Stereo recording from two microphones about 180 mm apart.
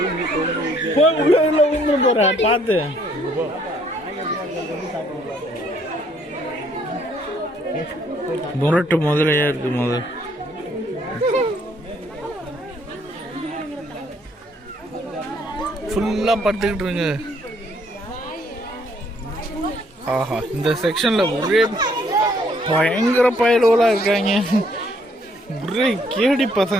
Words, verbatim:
போய் உள்ள உள்ள போறேன் பார்த்து. முரட்டு முதலையா இருக்கு முதல். ஃபுல்லா படுத்துக்கிட்டு இருங்க. ஆஹா, இந்த செக்ஷன்ல ஒரே பயங்கர பயலோலா இருக்காங்க. ஒரே கேடி பசங்க.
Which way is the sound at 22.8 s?
10° left (ahead or behind).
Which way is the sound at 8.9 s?
10° left (ahead or behind).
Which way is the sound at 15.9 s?
Centre (ahead or behind).